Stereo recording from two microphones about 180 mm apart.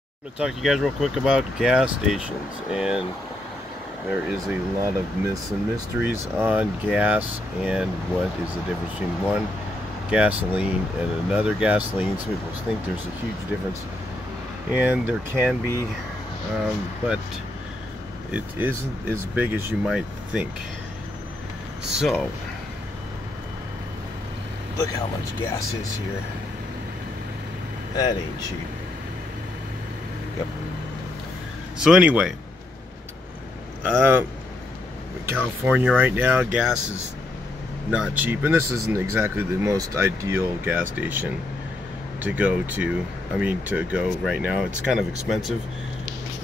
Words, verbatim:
I'm going to talk to you guys real quick about gas stations, and there is a lot of myths and mysteries on gas and what is the difference between one gasoline and another gasoline. Some people think there's a huge difference, and there can be, um, but it isn't as big as you might think. So look how much gas is here. That ain't cheap. Yep. So anyway, uh, in California right now, gas is not cheap, and this isn't exactly the most ideal gas station to go to. I mean, to go right now, it's kind of expensive.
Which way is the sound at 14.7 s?
10° right (ahead or behind).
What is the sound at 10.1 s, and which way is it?
Speech, 5° right (ahead or behind).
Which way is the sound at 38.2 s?
10° right (ahead or behind).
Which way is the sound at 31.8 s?
5° right (ahead or behind).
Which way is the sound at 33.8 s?
10° right (ahead or behind).